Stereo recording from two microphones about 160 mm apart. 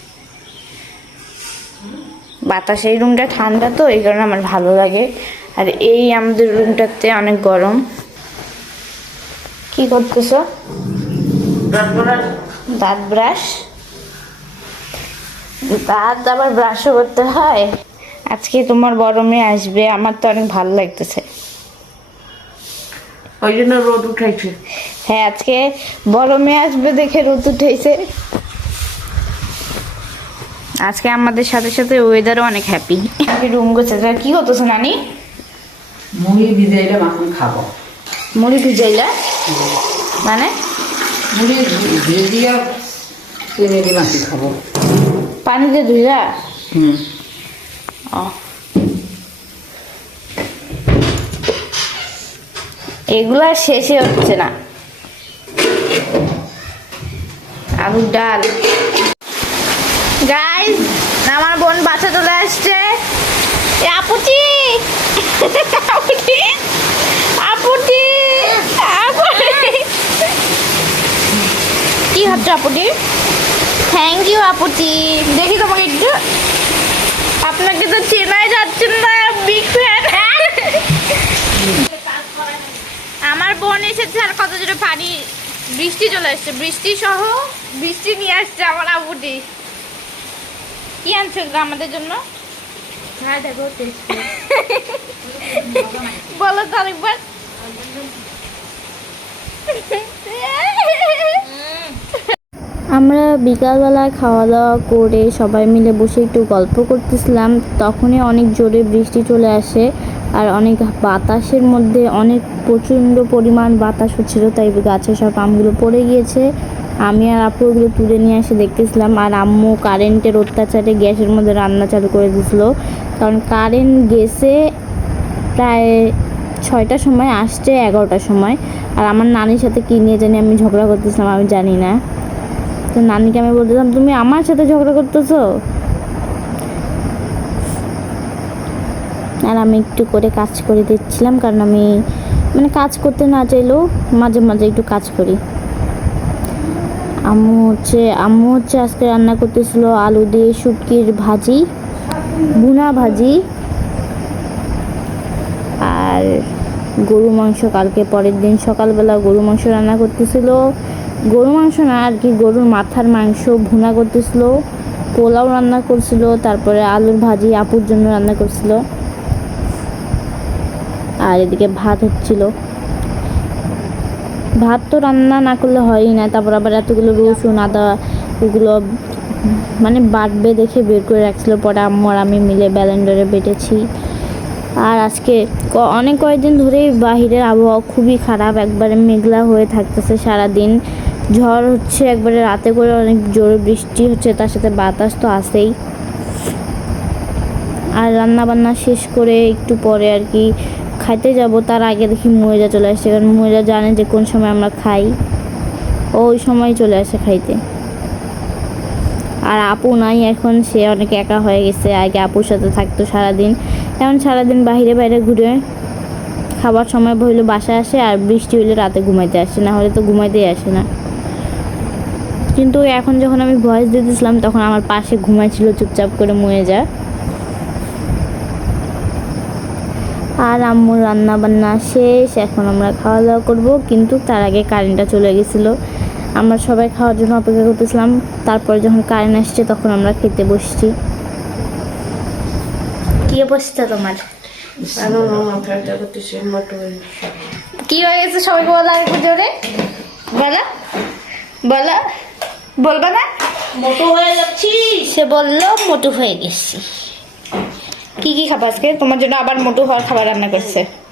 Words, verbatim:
বাতাস, এই রুমটা ঠান্ডা তো এই কারণে আমার ভালো লাগে। আর এই আমাদের রুমটাতে অনেক গরম। কি করতেছ? দাঁত ব্রাশ। দাঁত আবার ব্রাশও করতে হয়? আজকে তোমার বড় মেয়ে আসবে, আমার তো অনেক ভালো লাগতেছে। ওই জন্য রোদ উঠাইছে। হ্যাঁ, আজকে বড় মেয়ে আসবে দেখে রোদ উঠেছে। আজকে আমাদের সাথে সাথে ওয়েদারও অনেক হ্যাপি। রুম গোছাতে কি করতেছো নানি? মুড়ি ভিজাইলে এখন খাবো। মুড়ি ভিজাইলে মানে মুড়ি ভিজিয়ে চিনি দিয়ে মাখি খাবো। পানি দিয়ে ধুইয়া? হুম। ও, এগুলা শেষে হচ্ছে না। আলুর ডাল। গাইস, আমার বোন বাচ্চা চলে আসছে। আপুটি আপুটি আপুটি কি হচ্ছে আপুটি? Thank you আপুটি। দেখি তোমাকে একটু। আপনাকে তো চেনাই যাচ্ছে না, বিগ ফ্যান। আমার বোন এসেছে আর কত জোরে পানি, বৃষ্টি চলে আসছে। বৃষ্টি সহ বৃষ্টি নিয়ে আসছে আমার আপুটি। কি আনছে আমাদের জন্য? হ্যাঁ দেখো, বলো তো আরেকবার। আমরা বিকালবেলা খাওয়া দাওয়া করে সবাই মিলে বসে একটু গল্প করতেছিলাম, তখনই অনেক জোরে বৃষ্টি চলে আসে আর অনেক বাতাসের মধ্যে অনেক প্রচণ্ড পরিমাণ বাতাস হচ্ছিল, তাই গাছের সব আমগুলো পড়ে গিয়েছে। আমি আর আপু ওগুলো তুলে নিয়ে এসে দেখতেছিলাম। আর আম্মু কারেন্টের অত্যাচারে গ্যাসের মধ্যে রান্না চালু করে দিয়েছিল, কারণ কারেন্ট গেছে প্রায় ছয়টার সময়, আসছে এগারোটার সময়। আর আমার নানির সাথে কী নিয়ে জানি আমি ঝগড়া করতেছিলাম, আমি জানি না। তো নানিকে আমি বলতেছিলাম, তুমি আমার সাথে ঝগড়া করতেছো? আর আমি একটু করে কাজ করে দিচ্ছিলাম, কারণ আমি মানে কাজ করতে না চাইলেও মাঝে মাঝে একটু কাজ করি। আম্মু হচ্ছে আম্মু হচ্ছে আজকে রান্না করতেছিল আলু দিয়ে শুটকির ভাজি, ভুনা ভাজি, আর গরু মাংস। কালকে পরের দিন সকালবেলা গরু মাংস রান্না করতেছিল। গরু মাংস না আর কি, গরুর মাথার মাংস ভুনা করতেছিল, পোলাও রান্না করছিল, তারপরে আলুর ভাজি আপুর জন্য রান্না করছিল, আর এদিকে ভাত হচ্ছিল। ভাত তো রান্না না করলে হয়ই না। তারপর আবার এতগুলো রসুন আদা এগুলো মানে বাটবে দেখে বের করে রাখছিল, পরে আম্মু আর আমি মিলে ব্লেন্ডারে বেটেছি। আর আজকে অনেক কয়েকদিন ধরেই বাহিরের আবহাওয়া খুবই খারাপ, একবারে মেঘলা হয়ে থাকতেছে সারাদিন। ঝড় হচ্ছে একবারে, রাতে করে অনেক জোরে বৃষ্টি হচ্ছে, তার সাথে বাতাস তো আসেই। আর রান্না বান্না শেষ করে একটু পরে আর কি খাইতে যাব, তার আগে দেখি মহিলা চলে আসছে, কারণ মহিলা জানে যে কোন সময় আমরা খাই, ওই সময় চলে আসে খাইতে। আর আপু নাই এখন, সে অনেক একা হয়ে গেছে। আগে আপুর সাথে থাকতো সারাদিন, এখন সারাদিন বাইরে বাইরে ঘুরে, খাবার সময় হইলে বাসায় আসে, আর বৃষ্টি হইলে রাতে ঘুমাইতে আসে, না হলে তো ঘুমাইতেই আসে না। কিন্তু এখন যখন আমি ভয়েস দিতেছিলাম তখন আমার পাশে ঘুমাইছিল চুপচাপ করে ময়ে যা। আর আম্মুর রান্না বান্না শেষ, এখন আমরা খাওয়া দাওয়া করবো। কিন্তু তার আগে কারেন্টটা চলে গেছিলো, আমরা সবাই খাওয়ার জন্য অপেক্ষা করতেছিলাম। তারপরে যখন কারেন্ট আসছে তখন আমরা খেতে বসছি। কি অবস্থা তোমার? কি হয়ে গেছে সবাইকে বলা একটু জোরে বলা বলা বলবা না? মোটো হয়ে যাচ্ছি। সে বললো মোটো হয়ে গেছি। কি কি খাবার আজকে তোমার জন্য? আবার মোটো হওয়ার খাবার রান্না করছে।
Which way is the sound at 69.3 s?
10° right (ahead or behind).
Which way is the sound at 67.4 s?
10° right (ahead or behind).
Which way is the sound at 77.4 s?
20° right (ahead or behind).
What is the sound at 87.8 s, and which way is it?
Speech, 10° right (ahead or behind).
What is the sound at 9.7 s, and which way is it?
A woman's voice, 20° right (ahead or behind).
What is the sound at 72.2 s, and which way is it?
Speech, 5° right (ahead or behind).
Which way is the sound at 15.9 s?
15° right (ahead or behind).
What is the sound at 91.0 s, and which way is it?
Speech, 10° right (ahead or behind).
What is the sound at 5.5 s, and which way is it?
A woman's voice, 5° right (ahead or behind).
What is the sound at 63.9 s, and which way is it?
Speech, centre (ahead or behind).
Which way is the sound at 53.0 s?
15° right (ahead or behind).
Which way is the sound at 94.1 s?
Centre (ahead or behind).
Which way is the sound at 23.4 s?
15° right (ahead or behind).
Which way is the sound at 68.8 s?
Centre (ahead or behind).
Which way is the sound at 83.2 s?
10° right (ahead or behind).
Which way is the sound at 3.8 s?
10° right (ahead or behind).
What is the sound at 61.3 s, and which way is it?
Speech, 15° right (ahead or behind).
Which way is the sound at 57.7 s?
10° right (ahead or behind).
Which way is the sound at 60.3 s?
10° right (ahead or behind).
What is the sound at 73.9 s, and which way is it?
Speech, centre (ahead or behind).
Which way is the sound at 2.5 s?
20° right (ahead or behind).